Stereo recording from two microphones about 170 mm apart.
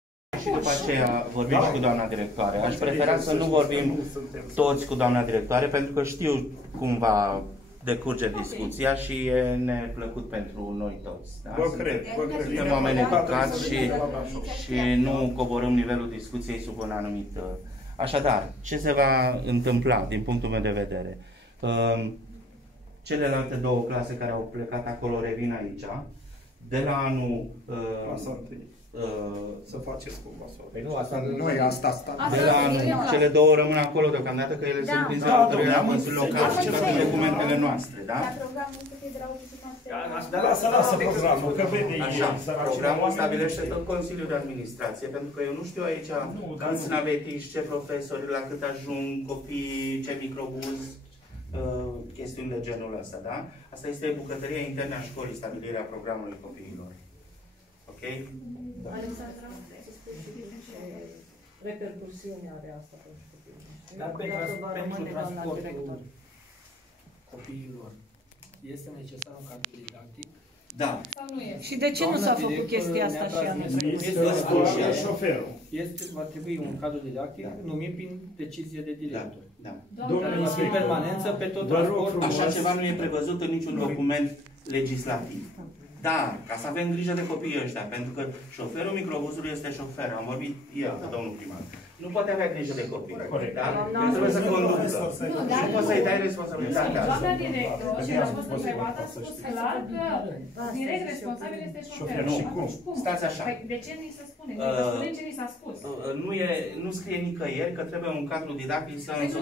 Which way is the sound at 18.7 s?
60° right (ahead or behind).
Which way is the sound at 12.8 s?
Centre (ahead or behind).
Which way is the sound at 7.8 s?
10° right (ahead or behind).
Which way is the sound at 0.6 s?
50° right (ahead or behind).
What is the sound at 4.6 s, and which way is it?
A man's voice, 10° right (ahead or behind).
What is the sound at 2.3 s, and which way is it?
A man's voice, 35° right (ahead or behind).